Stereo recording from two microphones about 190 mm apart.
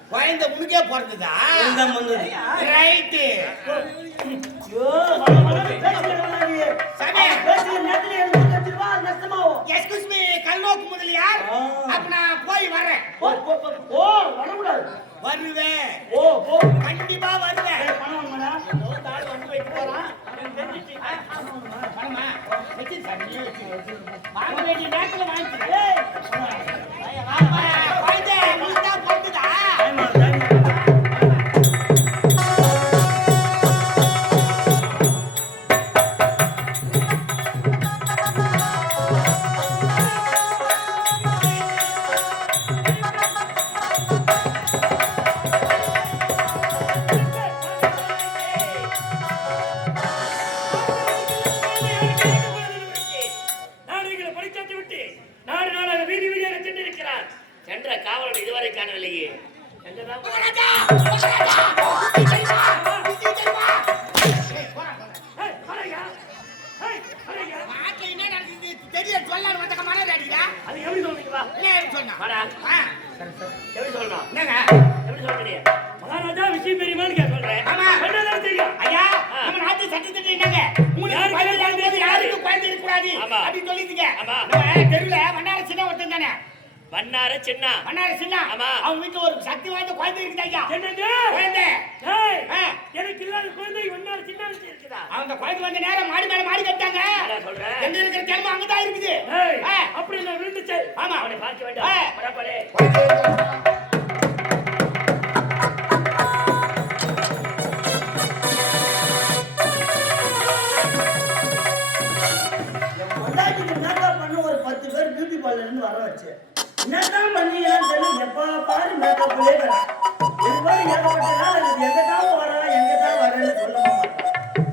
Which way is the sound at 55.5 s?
5° right (ahead or behind).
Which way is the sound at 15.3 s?
20° right (ahead or behind).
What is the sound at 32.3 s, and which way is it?
Music, centre (ahead or behind).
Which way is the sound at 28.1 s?
20° right (ahead or behind).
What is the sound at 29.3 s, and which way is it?
Music, 20° right (ahead or behind).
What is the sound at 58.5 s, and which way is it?
Dishes, centre (ahead or behind).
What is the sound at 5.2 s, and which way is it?
Speech, centre (ahead or behind).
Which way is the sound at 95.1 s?
10° right (ahead or behind).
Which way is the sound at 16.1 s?
5° right (ahead or behind).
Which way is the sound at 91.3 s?
10° right (ahead or behind).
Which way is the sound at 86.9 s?
Centre (ahead or behind).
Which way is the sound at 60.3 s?
30° left (ahead or behind).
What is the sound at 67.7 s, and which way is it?
Chatter, 30° left (ahead or behind).